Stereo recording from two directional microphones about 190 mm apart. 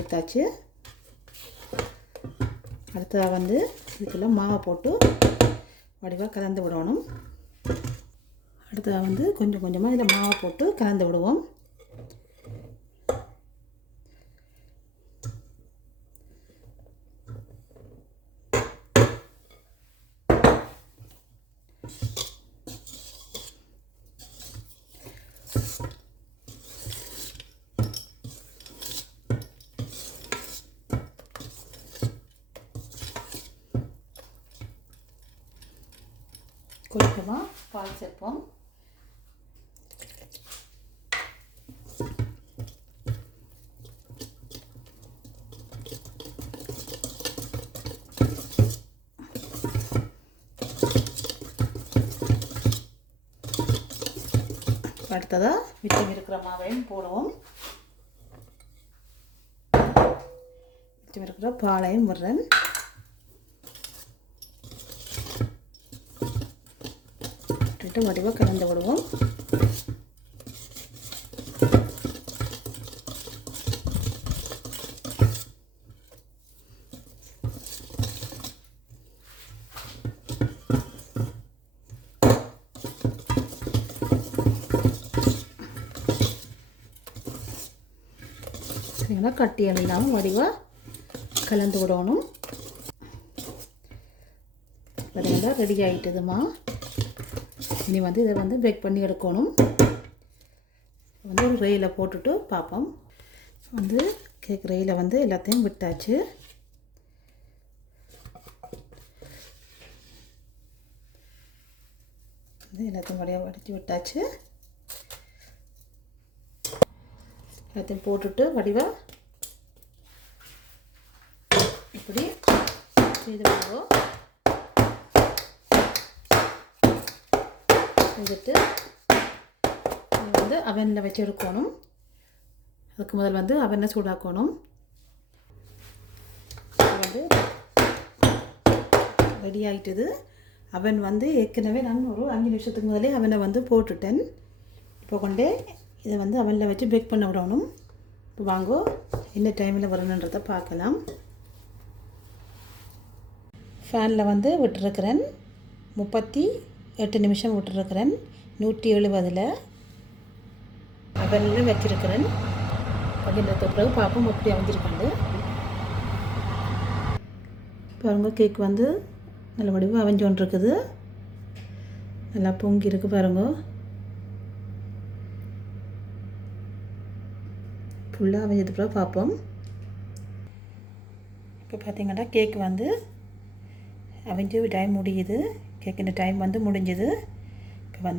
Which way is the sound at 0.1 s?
45° left (ahead or behind).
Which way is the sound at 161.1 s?
10° right (ahead or behind).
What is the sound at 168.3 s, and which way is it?
A woman's voice, 15° right (ahead or behind).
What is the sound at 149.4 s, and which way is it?
Speech, 45° left (ahead or behind).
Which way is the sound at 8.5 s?
60° left (ahead or behind).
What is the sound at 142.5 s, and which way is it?
Speech, 40° left (ahead or behind).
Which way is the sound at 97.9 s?
50° left (ahead or behind).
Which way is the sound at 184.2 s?
10° right (ahead or behind).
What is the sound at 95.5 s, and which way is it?
Speech, 45° left (ahead or behind).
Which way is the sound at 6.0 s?
50° left (ahead or behind).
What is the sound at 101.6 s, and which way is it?
Speech, 50° left (ahead or behind).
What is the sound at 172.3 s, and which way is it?
A woman's voice, 10° right (ahead or behind).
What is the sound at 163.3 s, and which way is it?
Speech, 5° right (ahead or behind).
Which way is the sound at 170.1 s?
15° right (ahead or behind).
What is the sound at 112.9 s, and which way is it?
Speech, 55° left (ahead or behind).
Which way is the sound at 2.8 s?
45° left (ahead or behind).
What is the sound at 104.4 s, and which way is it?
Speech, 55° left (ahead or behind).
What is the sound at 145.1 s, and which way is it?
Speech, 40° left (ahead or behind).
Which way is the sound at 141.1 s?
60° left (ahead or behind).